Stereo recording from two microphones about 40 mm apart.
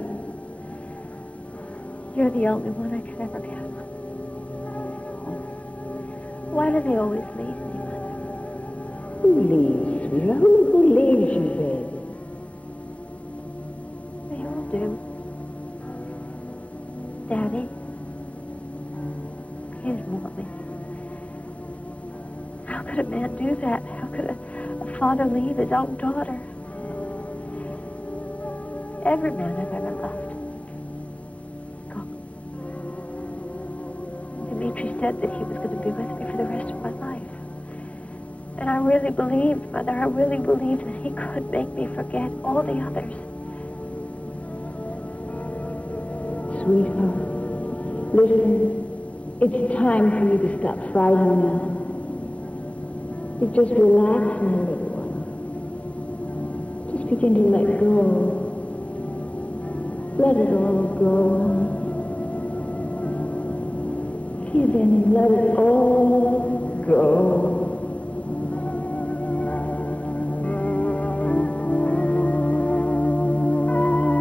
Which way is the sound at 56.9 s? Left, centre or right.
Left.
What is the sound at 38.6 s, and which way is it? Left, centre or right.
A woman's voice, left.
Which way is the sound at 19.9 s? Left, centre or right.
Left.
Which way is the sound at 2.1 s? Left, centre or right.
Left.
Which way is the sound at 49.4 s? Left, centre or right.
Left.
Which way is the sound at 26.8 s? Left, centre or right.
Left.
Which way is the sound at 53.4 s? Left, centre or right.
Left.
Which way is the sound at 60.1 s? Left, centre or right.
Left.